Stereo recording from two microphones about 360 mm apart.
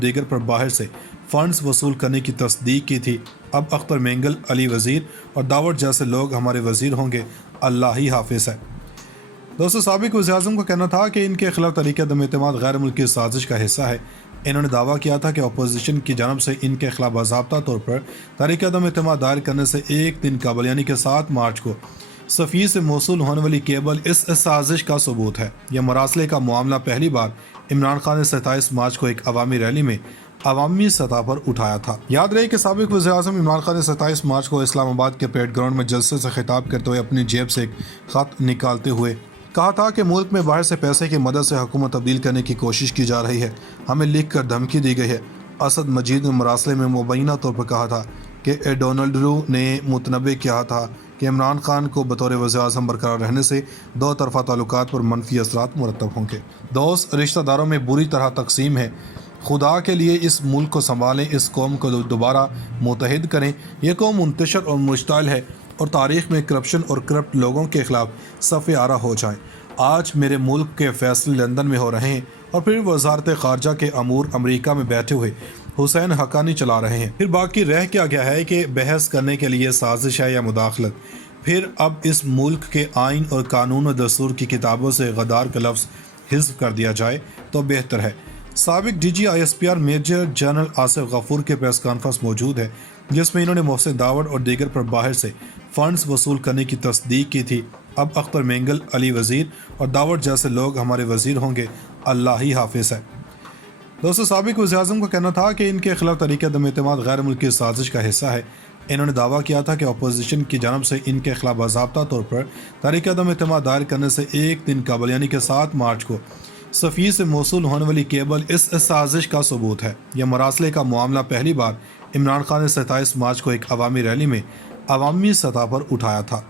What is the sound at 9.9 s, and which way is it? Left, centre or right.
Speech, centre.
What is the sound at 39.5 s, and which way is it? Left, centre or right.
A man's voice, centre.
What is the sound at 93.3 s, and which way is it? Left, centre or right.
Speech, right.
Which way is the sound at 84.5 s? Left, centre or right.
Centre.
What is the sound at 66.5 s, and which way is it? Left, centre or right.
Speech, right.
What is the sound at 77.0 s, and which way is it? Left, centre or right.
Speech, centre.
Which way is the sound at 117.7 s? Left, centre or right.
Centre.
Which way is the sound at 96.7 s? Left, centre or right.
Centre.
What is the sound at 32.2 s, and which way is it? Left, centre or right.
A man's voice, centre.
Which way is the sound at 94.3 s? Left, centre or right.
Centre.